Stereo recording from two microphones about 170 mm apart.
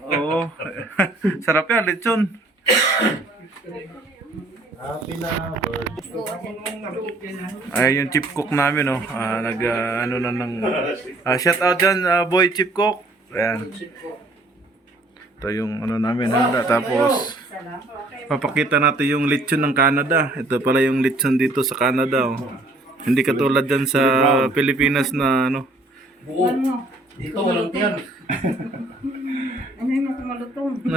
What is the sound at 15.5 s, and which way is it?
A man's voice, 20° left (ahead or behind).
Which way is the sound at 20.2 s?
15° right (ahead or behind).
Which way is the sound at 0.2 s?
10° left (ahead or behind).